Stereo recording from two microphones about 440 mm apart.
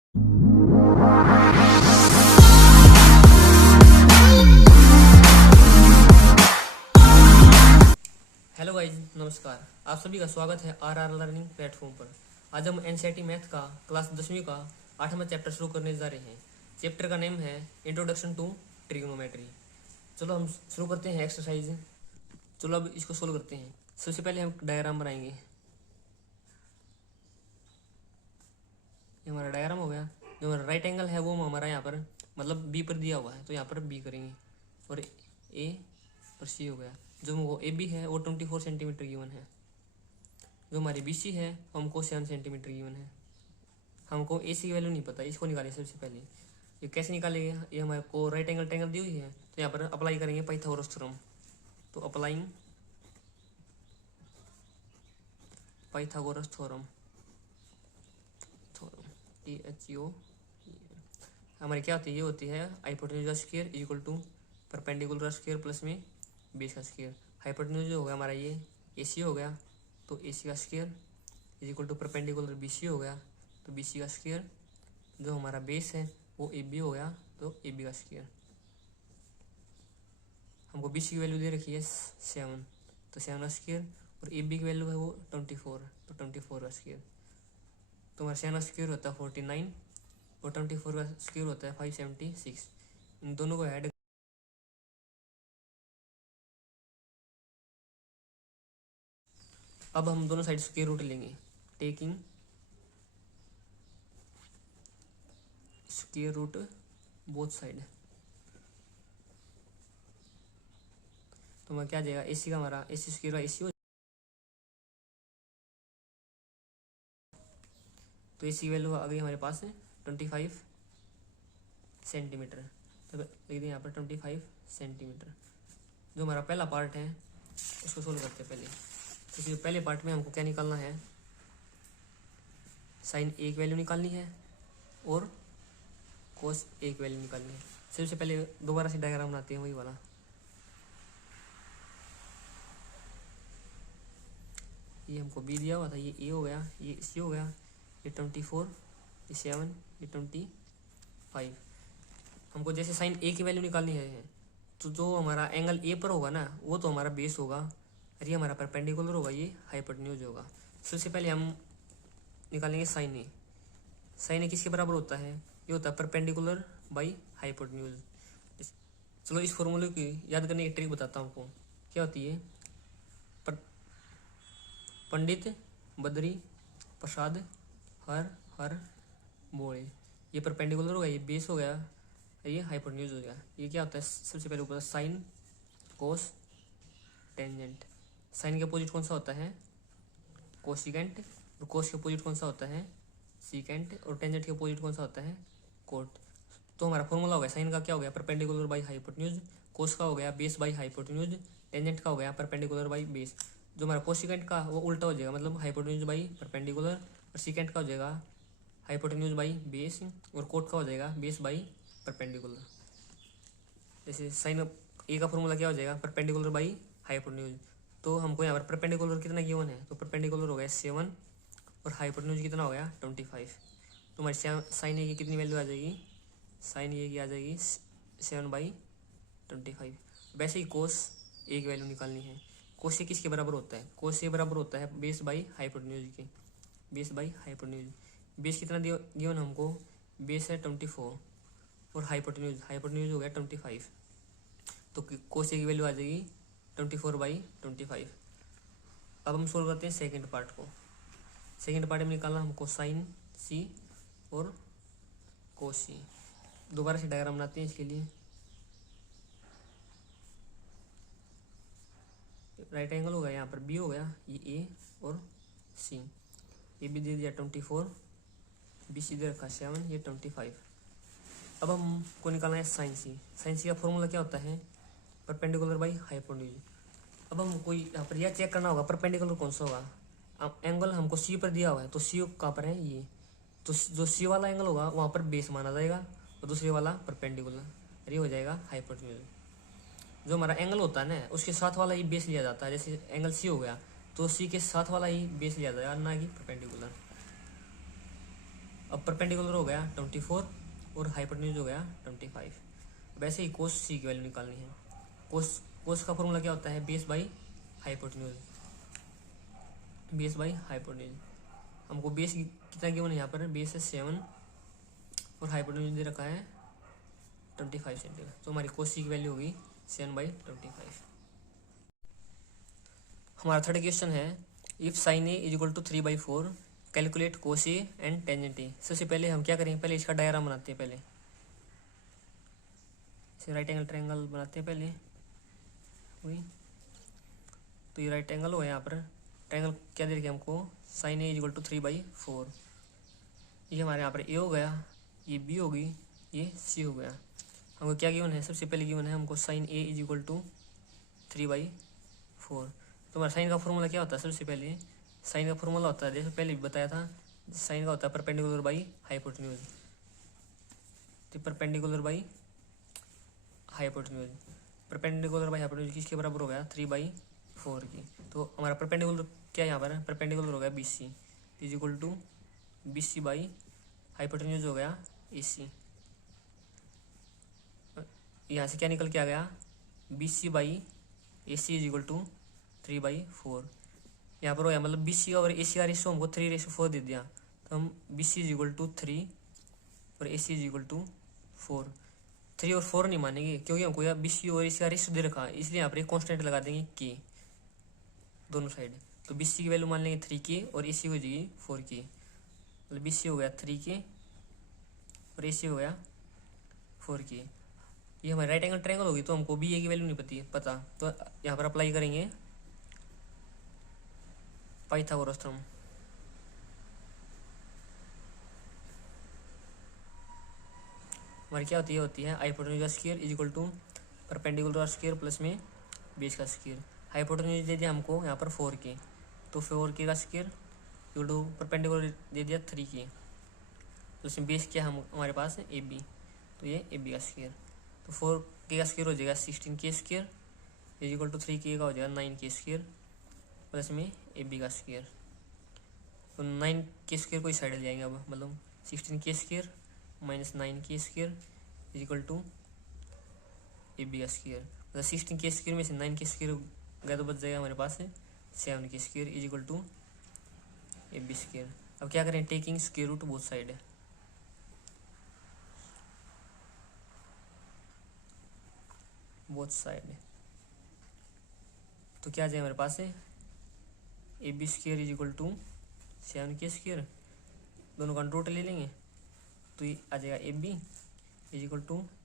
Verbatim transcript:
Hello guys, नमस्कार। आप सभी का स्वागत है आर आर लर्निंग प्लेटफॉर्म पर। आज हम एनसीईआरटी मैथ का क्लास दसवीं का आठवां चैप्टर शुरू करने जा रहे हैं। चैप्टर का नेम है इंट्रोडक्शन टू ट्रिग्नोमेट्री। चलो हम शुरू करते हैं एक्सरसाइज। चलो अब इसको सोल्व करते हैं। सबसे पहले हम डायग्राम बनाएंगे। ये हमारा डायग्राम हो गया। जो हमारा राइट एंगल है वो हमारा यहाँ पर मतलब बी पर दिया हुआ है, तो यहाँ पर बी करेंगे और ए और सी हो गया। जो वो ए बी है वो ट्वेंटी फोर सेंटीमीटर गिवन है। जो हमारी बी सी है हमको सेवन सेंटीमीटर गिवन है। हमको ए सी की वैल्यू नहीं पता, इसको निकालें सबसे पहले। ये कैसे निकालेंगे? ये हमारे को राइट एंगल ट्रायंगल दी हुई है, तो यहाँ पर अप्लाई करेंगे पाइथागोरस थ्योरम। तो applying Pythagoras theorem, T H U हमारी क्या होती है? ये होती है hypotenuse square is equal to perpendicular square plus में बेस का स्क्वायर। हाइपोटेन्यूज हो गया हमारा ये ए सी हो गया, तो ए सी का square is equal to perpendicular B C हो गया, तो बी सी का स्क्वायर। जो हमारा बेस है वो ए बी हो गया, तो ए बी का स्क्वायर। हमको बी सी की वैल्यू दे रखी है सेवन, तो सेवन का स्क्वायर, और ए बी की वैल्यू है वो ट्वेंटी फोर, तो ट्वेंटी फोर का स्क्वायर। तो हमारा सेवन का स्क्वायर होता है फोर्टी नाइन और ट्वेंटी फोर का स्क्वायर होता है फाइव सेवेंटी सिक्स। इन दोनों को ऐड अब हम दोनों साइड स्क्वायर रूट लेंगे। Taking square root both side, तो मैं क्या जाएगा? एसी का हमारा एसी स्क्वायर का एसी हो, तो एसी की वैल्यू आ गई हमारे पास है ट्वेंटी फाइव सेंटीमीटर। तो लिख दें यहाँ पर ट्वेंटी फाइव सेंटीमीटर। जो हमारा पहला पार्ट है उसको सोल्व करते हैं पहले। तो पहले पार्ट में हमको क्या निकालना है? साइन ए की वैल्यू निकालनी है और कोस ए की वैल्यू निकालनी है। सबसे पहले दोबारा से डायग्राम बनाते हैं वही वाला। ये हमको बी दिया हुआ था, ये ए हो गया, ये सी हो गया, ये ट्वेंटी फोर, ये सेवन, ये ट्वेंटी फाइव। हमको जैसे साइन ए की वैल्यू निकालनी है, तो जो हमारा एंगल ए पर होगा ना वो तो हमारा बेस होगा, और ये हमारा परपेंडिकुलर होगा, ये हाइपोटेन्यूज होगा। सबसे पहले हम निकालेंगे साइन ए। साइन ए किसके बराबर होता है? ये होता है परपेंडिकुलर बाई हाइपोटेन्यूज। चलो इस फॉर्मूले की याद करने की ट्रिक बताता हूँ आपको। क्या होती है? पर पंडित बद्री प्रसाद हर हर बोले। ये परपेंडिकुलर हो गया, ये बेस हो गया, ये हाइपोटेन्यूज हो गया। ये क्या होता है? सबसे पहले ऊपर साइन कोस टेंजेंट। साइन के अपोजिट कौन सा होता है? कोसिकेंट, और कोस के अपोजिट कौन सा होता है? सीकेंट, और टेंजेंट के अपोजिट कौन सा होता है? कोट। तो हमारा फॉर्मूला हो गया साइन का क्या हो गया? Perpendicular by hypotenuse. कोस का हो गया बेस बाई हाइपोटेन्यूज। टेंजेंट का हो गया परपेंडिकुलर बाई बेस। जो हमारा कोसिकेंट का वो उल्टा हो जाएगा, मतलब हाइपोटेन्यूज बाई परपेंडिकुलर, और सीकेंट का हो जाएगा हाइपोटेन्यूज बाई बेस, और कोट का हो जाएगा बेस बाई परपेंडिकुलर। जैसे साइन ए का फॉर्मूला क्या हो जाएगा? Perpendicular by hypotenuse. तो हमको यहाँ पर परपेंडिकुलर कितना गिवन है? तो परपेंडिकुलर हो गया सेवन और हाइपोटेन्यूज कितना हो गया? Twenty five. तो हमारी साइन ए की कितनी वैल्यू आ जाएगी? साइन ए की आ जाएगी सेवन बाई ट्वेंटी फाइव। वैसे ही कोस ए की वैल्यू निकालनी है। कोस ए किसके बराबर होता है? कोस ए बराबर होता है बेस बाई हाइपोटेन्यूज के। Base by hypotenuse. बेस कितना गिवन हमको? बेस है ट्वेंटी फोर और हाइपोटेन्यूज हाइपोटेन्यूज हो गया ट्वेंटी फाइव। तो कोस ए की वैल्यू आ जाएगी twenty four by twenty five. अब हम सोल्व करते हैं सेकेंड पार्ट को। सेकेंड पार्ट में निकालना हमको साइन सी और कोस सी। दोबारा से डायग्राम बनाते हैं इसके लिए। राइट एंगल हो गया, यहाँ पर बी हो गया, ये ए और सी। ये भी दे दिया ट्वेंटी फोर, बी सी दे रखा सेवन, ये ट्वेंटी फाइव। अब हमको निकालना है साइन सी। साइन सी का फॉर्मूला क्या होता है? Perpendicular by hypotenuse. अब हम कोई यहाँ पर यह चेक करना होगा परपेंडिकुलर कौन सा होगा। अब एंगल हमको सी पर दिया हुआ है, तो सी कहाँ पर है? ये। तो जो सी वाला एंगल होगा वहाँ पर बेस माना जाएगा और दूसरे वाला परपेंडिकुलर, ये हो जाएगा हाइपोटेन्यूज। जो हमारा एंगल होता है ना उसके साथ वाला ही बेस लिया जाता है। जैसे एंगल सी हो गया तो सी के साथ वाला ही बेस लिया जाएगा, ना कि परपेंडिकुलर। अब परपेंडिकुलर हो गया ट्वेंटी फोर और हाइपोटेन्यूज हो गया ट्वेंटी फाइव। वैसे ही कोस सी की वैल्यू निकालनी है। कोस कोस का फॉर्मूला क्या होता है? Base by hypotenuse. Base by hypotenuse. हमको बेस कितना गिवन है यहाँ पर? बेस है सेवन और हाइपोटेन्यूज दे रखा है ट्वेंटी फाइव सेंटीमीटर। तो हमारी कोस सी की वैल्यू होगी सेवन बाई ट्वेंटी फाइव। हमारा थर्ड क्वेश्चन है if sign A is equal to three by four calculate cos A and tangent ए। सबसे पहले हम क्या करेंगे? पहले इसका डायग्राम बनाते हैं। पहले इसे राइट एंगल ट्रायंगल बनाते हैं पहले। वही तो ये राइट एंगल हो यहाँ पर। ट्रायंगल क्या दे रखे हमको? Sign A is equal to three by four. ये हमारे यहाँ पर ए हो गया, ये बी होगी, ये सी हो गया। हमको क्या गिवन है? सबसे पहले गिवन है हमको sign A is equal to three by four. तो हमारा साइन का फॉर्मूला क्या होता है? सबसे पहले साइन का फॉर्मूला होता है, जैसे पहले भी बताया था, साइन का होता है परपेंडिकुलर बाई हाइपोटेन्यूज। तो perpendicular by hypotenuse, perpendicular by hypotenuse किसके बराबर हो गया? थ्री बाई फोर की। तो हमारा परपेंडिकुलर क्या यहाँ पर है? परपेंडिकुलर हो गया B C is equal to B C by hypotenuse हो गया ए सी। यहाँ से क्या निकल के आ गया? B C by A C is equal to three by four. यहाँ पर हो गया, मतलब बी सी और ए सी का रेशो हमको थ्री रेशो फोर दे दिया, तो हम B C is equal to three और ए सी is equal to four. Three और फोर नहीं मानेंगे क्योंकि हमको यहाँ बी सी और ए सी का रेशो दे रखा, इसलिए यहाँ पर एक कॉन्स्टेंट लगा देंगे के दोनों साइड। तो बी सी की वैल्यू मान लेंगे थ्री के और ए सी हो जाएगी फोर के। मतलब बी सी हो गया थ्री के और ए सी हो गया फोर के। ये हमारे राइट एंगल ट्रायंगल होगी तो हमको बी ए की वैल्यू नहीं पती पता, तो यहाँ पर अप्लाई करेंगे पाइथागोरस थ्योरम। हमारी क्या होती है? होती है हाइपोटेन्यूज का square is equal to perpendicular का स्क्वायर प्लस में बेस का स्क्वायर। हाइपोटेन्यूज दे दिया हमको यहाँ पर फोर के, तो फोर के का स्क्वायर इक्वल टू परपेंडिकुलर दे दिया थ्री के प्लस में बेस क्या हम हमारे पास है ए बी, तो ये ए बी का स्क्वायर। तो फोर के का स्क्वायर हो जाएगा सिक्सटीन के square is equal to three के का हो जाएगा नाइन के स्क्वायर प्लस में ए बी का स्क्वायर। तो नाइन के स्क्वायर को इस साइड ले जाएंगे अब, मतलब सिक्सटीन के स्क्वायर माइनस नाइन के square is equal to A B का स्क्वायर। मतलब सिक्सटीन के स्क्वायर में से नाइन के स्क्वायर गया तो बच जाएगा हमारे पास है सेवन के square is equal to A B square. अब क्या करें? Taking square root both side है। बोथ साइड तो क्या आ जाए हमारे पास है A B square is equal to seven के स्क्वायर, दोनों का रूट ले लेंगे तो ये आ जाएगा A B is equal to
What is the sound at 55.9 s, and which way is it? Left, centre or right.
Speech, right.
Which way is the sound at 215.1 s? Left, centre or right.
Right.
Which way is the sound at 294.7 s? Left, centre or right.
Right.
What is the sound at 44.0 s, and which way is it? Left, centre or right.
Speech, right.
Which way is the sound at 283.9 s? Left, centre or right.
Right.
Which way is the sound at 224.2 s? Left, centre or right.
Right.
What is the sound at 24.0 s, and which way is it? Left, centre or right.
Speech, centre.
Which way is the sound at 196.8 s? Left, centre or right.
Right.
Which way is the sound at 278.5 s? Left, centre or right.
Right.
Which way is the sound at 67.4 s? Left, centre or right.
Right.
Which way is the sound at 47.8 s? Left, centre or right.
Right.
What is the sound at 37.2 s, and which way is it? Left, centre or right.
Speech, right.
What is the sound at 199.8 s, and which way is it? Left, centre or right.
Speech, right.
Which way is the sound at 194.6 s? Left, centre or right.
Right.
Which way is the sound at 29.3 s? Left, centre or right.
Centre.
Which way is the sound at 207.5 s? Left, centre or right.
Centre.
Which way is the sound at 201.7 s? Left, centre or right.
Centre.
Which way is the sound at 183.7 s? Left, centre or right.
Centre.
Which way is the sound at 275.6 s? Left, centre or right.
Right.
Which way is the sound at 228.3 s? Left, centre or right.
Right.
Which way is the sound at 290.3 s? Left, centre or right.
Right.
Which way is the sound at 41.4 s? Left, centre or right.
Right.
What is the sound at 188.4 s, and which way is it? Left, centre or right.
Speech, right.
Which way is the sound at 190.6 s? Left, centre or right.
Centre.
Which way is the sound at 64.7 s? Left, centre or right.
Centre.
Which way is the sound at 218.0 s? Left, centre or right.
Right.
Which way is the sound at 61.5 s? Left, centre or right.
Right.